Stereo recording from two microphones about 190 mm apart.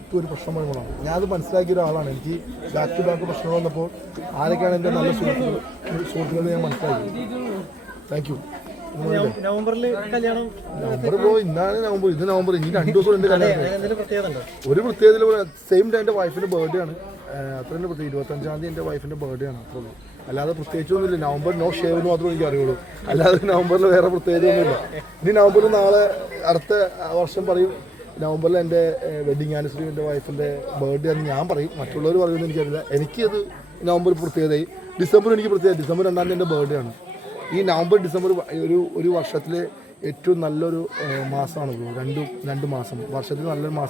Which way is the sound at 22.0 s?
10° right (ahead or behind).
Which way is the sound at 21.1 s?
10° right (ahead or behind).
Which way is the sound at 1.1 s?
15° right (ahead or behind).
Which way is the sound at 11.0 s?
15° right (ahead or behind).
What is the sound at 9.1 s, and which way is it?
Speech, 70° right (ahead or behind).